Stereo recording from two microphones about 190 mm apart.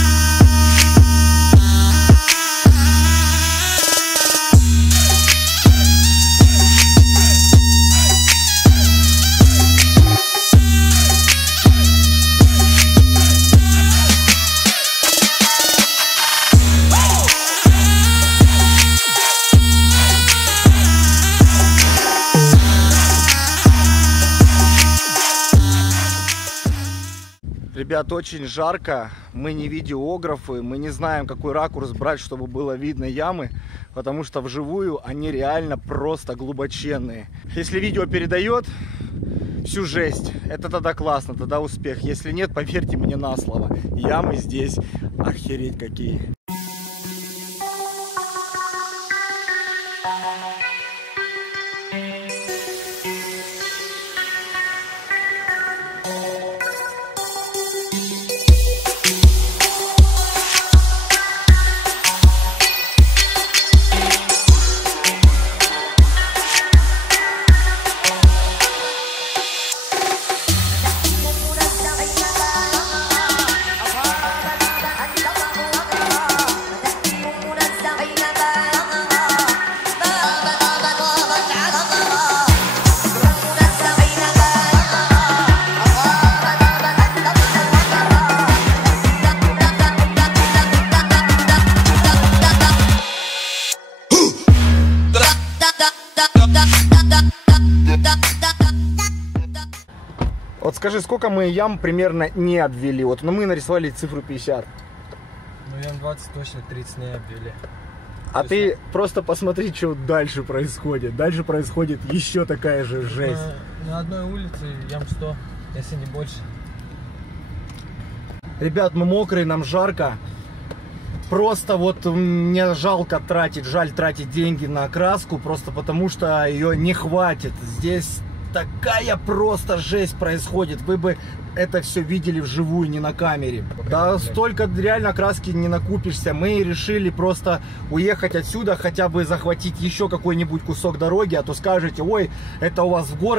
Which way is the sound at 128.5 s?
30° left (ahead or behind).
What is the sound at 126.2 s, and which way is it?
Speech, 25° left (ahead or behind).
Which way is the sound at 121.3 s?
20° left (ahead or behind).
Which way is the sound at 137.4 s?
20° left (ahead or behind).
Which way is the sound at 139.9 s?
30° left (ahead or behind).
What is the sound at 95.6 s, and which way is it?
Music, centre (ahead or behind).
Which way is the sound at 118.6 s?
15° left (ahead or behind).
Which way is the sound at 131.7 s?
20° left (ahead or behind).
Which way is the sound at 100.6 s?
Centre (ahead or behind).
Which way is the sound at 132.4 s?
30° left (ahead or behind).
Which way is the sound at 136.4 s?
5° right (ahead or behind).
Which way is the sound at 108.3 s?
5° left (ahead or behind).